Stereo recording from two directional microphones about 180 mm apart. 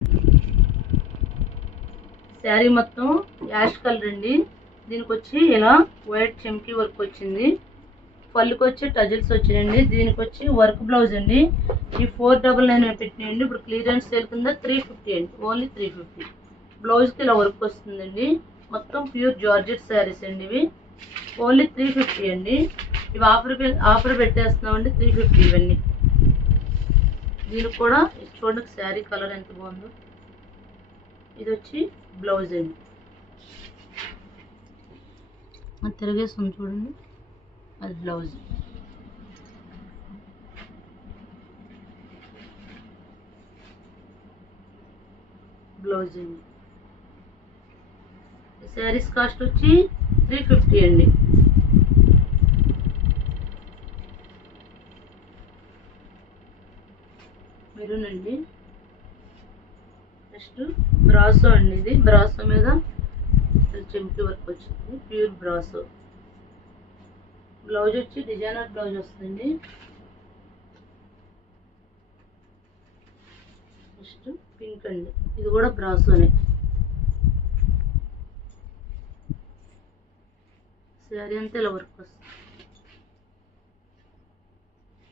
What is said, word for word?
శారీ మొత్తం ash colour అండి. దీనికి వచ్చి ఇలా వైట్ చెమ్కీ వర్క్ వచ్చింది. పళ్ళుకి వచ్చి టజిల్స్ వచ్చినాయండి. దీనికి వచ్చి వర్క్ బ్లౌజ్ అండి. ఈ ఫోర్ డబల్ నైన్ పెట్టినాయండి. ఇప్పుడు క్లియరెన్స్ సేల్ కింద త్రీ ఫిఫ్టీ అండి, ఓన్లీ త్రీ ఫిఫ్టీ. బ్లౌజ్కి ఇలా వర్క్ వస్తుందండి. మొత్తం ప్యూర్ జార్జెట్ శారీస్ అండి ఇవి, ఓన్లీ త్రీ ఫిఫ్టీ అండి. ఇవి ఆఫర్ ఆఫర్ పెట్టేస్తున్నామండి, త్రీ ఫిఫ్టీ ఇవన్నీ. దీనికి కూడా చూడండి శారీ కలర్ ఎంత బాగుందో. ఇది వచ్చి బ్లౌజ్ అండి, తిరిగేస్తుంది చూడండి, అది బ్లౌజ్. బ్లౌజ్ అండి. శారీస్ కాస్ట్ వచ్చి త్రీ ఫిఫ్టీ అండి. మెరూన్ అండి. నెక్స్ట్ బ్రాసో అండి. ఇది బ్రాసో మీద చెంకి వర్క్ వచ్చింది, ప్యూర్ బ్రాసో. బ్లౌజ్ వచ్చి డిజైనర్ బ్లౌజ్ వస్తుంది. నెక్స్ట్ పింక్ అండి. ఇది కూడా బ్రాసోనే. శారీ అంతా ఇలా వర్క్ వస్తుంది.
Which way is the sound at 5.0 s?
5° left (ahead or behind).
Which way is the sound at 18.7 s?
5° left (ahead or behind).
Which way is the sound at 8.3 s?
25° left (ahead or behind).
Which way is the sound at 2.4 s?
10° left (ahead or behind).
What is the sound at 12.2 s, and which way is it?
Speech, centre (ahead or behind).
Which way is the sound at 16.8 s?
Centre (ahead or behind).